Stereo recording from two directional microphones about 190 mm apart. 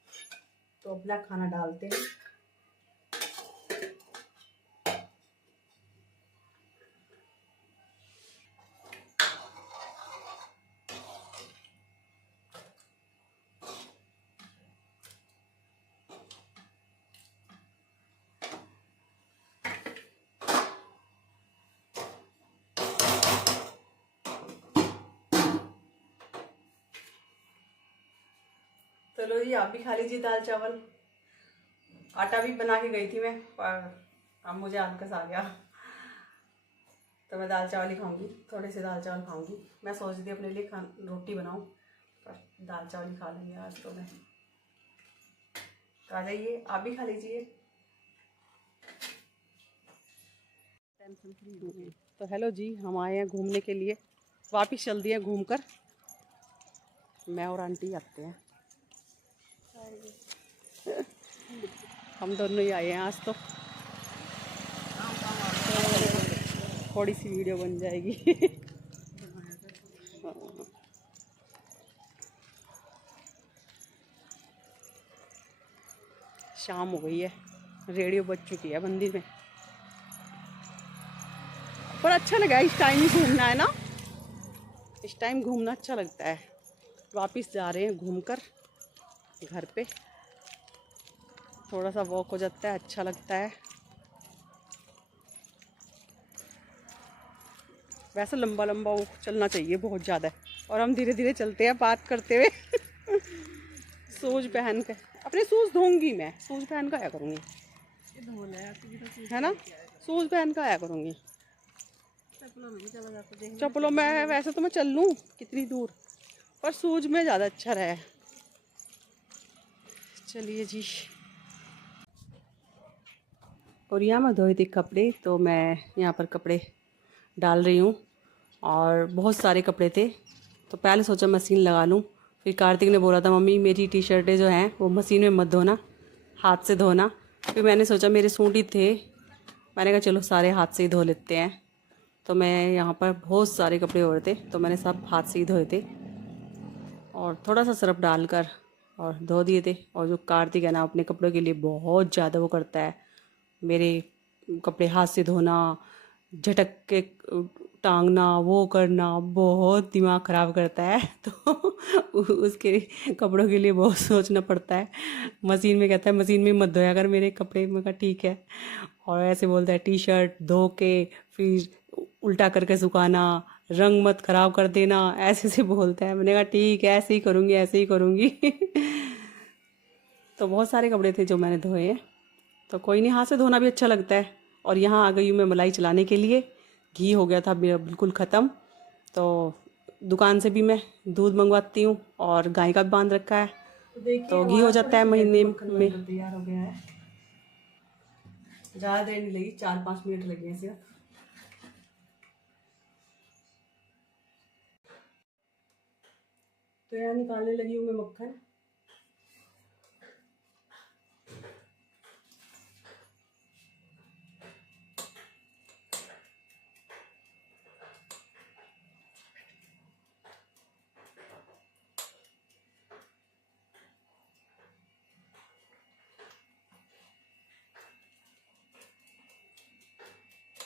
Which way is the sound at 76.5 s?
5° left (ahead or behind).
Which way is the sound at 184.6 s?
40° right (ahead or behind).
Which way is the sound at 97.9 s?
5° left (ahead or behind).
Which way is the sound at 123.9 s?
45° right (ahead or behind).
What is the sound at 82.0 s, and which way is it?
Speech, 5° left (ahead or behind).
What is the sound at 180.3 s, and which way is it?
Speech, 45° right (ahead or behind).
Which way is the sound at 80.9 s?
25° left (ahead or behind).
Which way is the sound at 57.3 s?
5° right (ahead or behind).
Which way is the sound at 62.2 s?
5° left (ahead or behind).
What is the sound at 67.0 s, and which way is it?
Speech, centre (ahead or behind).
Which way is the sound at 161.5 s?
40° right (ahead or behind).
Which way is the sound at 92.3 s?
Centre (ahead or behind).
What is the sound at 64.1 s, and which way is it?
Vehicle, 25° left (ahead or behind).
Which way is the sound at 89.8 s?
Centre (ahead or behind).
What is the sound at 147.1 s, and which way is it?
Speech, 40° right (ahead or behind).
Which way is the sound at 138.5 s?
45° right (ahead or behind).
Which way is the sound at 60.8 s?
15° right (ahead or behind).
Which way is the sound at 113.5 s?
5° left (ahead or behind).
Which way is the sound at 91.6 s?
5° left (ahead or behind).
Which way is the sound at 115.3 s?
5° left (ahead or behind).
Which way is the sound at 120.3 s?
Centre (ahead or behind).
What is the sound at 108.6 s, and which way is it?
Speech, 20° left (ahead or behind).